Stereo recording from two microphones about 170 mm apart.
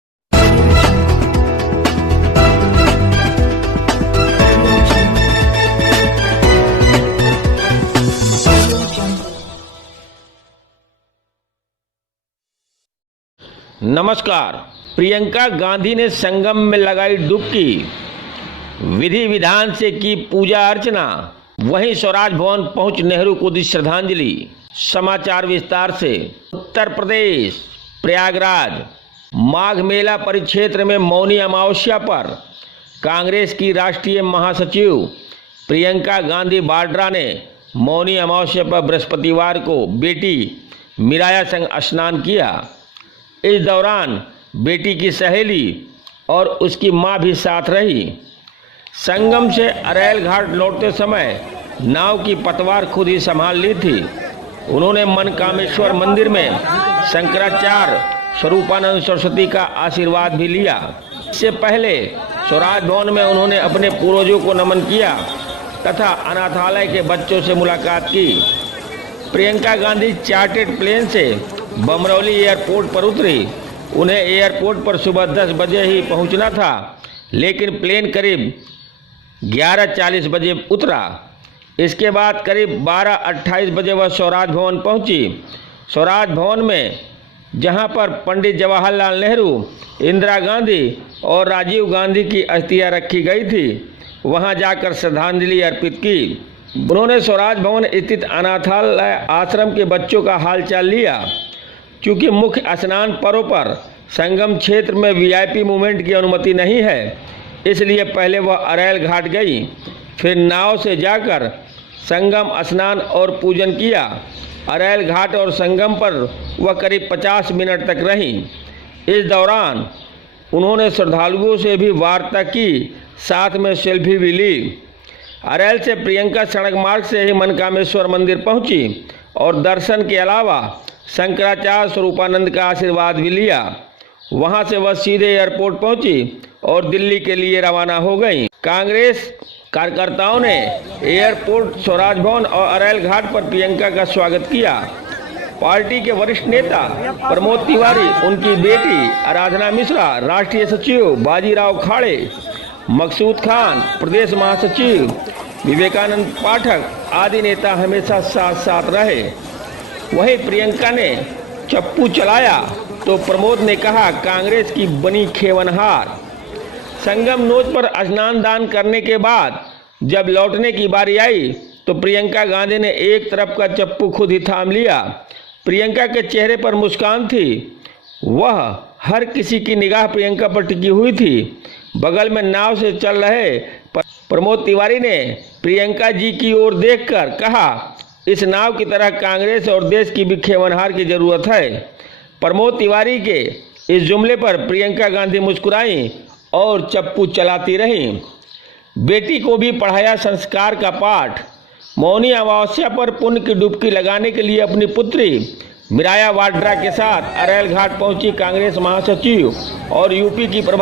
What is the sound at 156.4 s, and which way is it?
A man's voice, 65° right (ahead or behind).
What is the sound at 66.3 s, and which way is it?
A man's voice, 65° right (ahead or behind).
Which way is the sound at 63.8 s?
65° right (ahead or behind).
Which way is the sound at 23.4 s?
50° right (ahead or behind).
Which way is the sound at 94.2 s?
60° right (ahead or behind).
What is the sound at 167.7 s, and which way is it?
A man's voice, 50° right (ahead or behind).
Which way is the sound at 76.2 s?
65° right (ahead or behind).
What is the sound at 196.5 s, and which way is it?
A man's voice, 40° right (ahead or behind).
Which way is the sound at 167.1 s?
Centre (ahead or behind).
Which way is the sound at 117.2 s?
60° right (ahead or behind).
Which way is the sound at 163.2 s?
Centre (ahead or behind).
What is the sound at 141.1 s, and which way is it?
A man's voice, 60° right (ahead or behind).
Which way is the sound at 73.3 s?
Centre (ahead or behind).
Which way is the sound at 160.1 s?
Centre (ahead or behind).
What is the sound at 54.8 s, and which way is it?
A man's voice, 60° right (ahead or behind).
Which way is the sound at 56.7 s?
40° right (ahead or behind).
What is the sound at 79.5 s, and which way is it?
A man's voice, 65° right (ahead or behind).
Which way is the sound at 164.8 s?
50° right (ahead or behind).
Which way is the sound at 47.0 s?
55° right (ahead or behind).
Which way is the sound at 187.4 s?
55° right (ahead or behind).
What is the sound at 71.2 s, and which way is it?
A man's voice, centre (ahead or behind).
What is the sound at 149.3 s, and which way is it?
A man's voice, 65° right (ahead or behind).